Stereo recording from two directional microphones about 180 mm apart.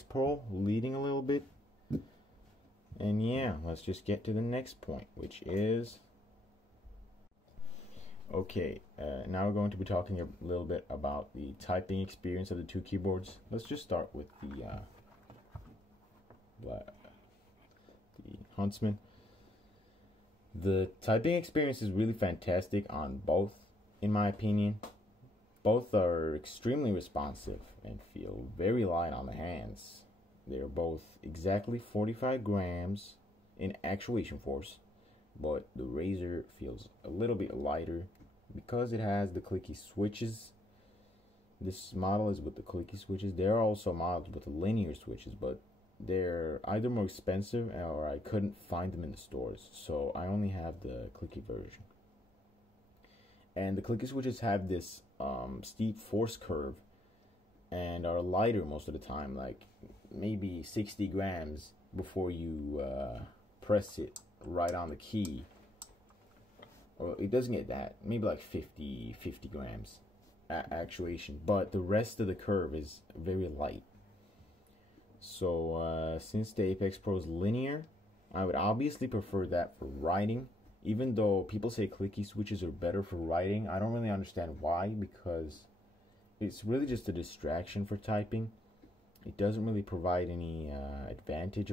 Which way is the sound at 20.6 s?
30° left (ahead or behind).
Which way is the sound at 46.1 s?
30° left (ahead or behind).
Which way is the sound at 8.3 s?
40° left (ahead or behind).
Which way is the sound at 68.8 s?
30° left (ahead or behind).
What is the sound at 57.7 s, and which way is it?
Speech, 35° left (ahead or behind).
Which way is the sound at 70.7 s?
30° left (ahead or behind).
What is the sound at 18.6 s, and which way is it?
Speech, 25° left (ahead or behind).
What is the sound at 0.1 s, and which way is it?
Speech, 20° left (ahead or behind).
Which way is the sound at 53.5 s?
30° left (ahead or behind).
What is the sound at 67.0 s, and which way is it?
Speech, 25° left (ahead or behind).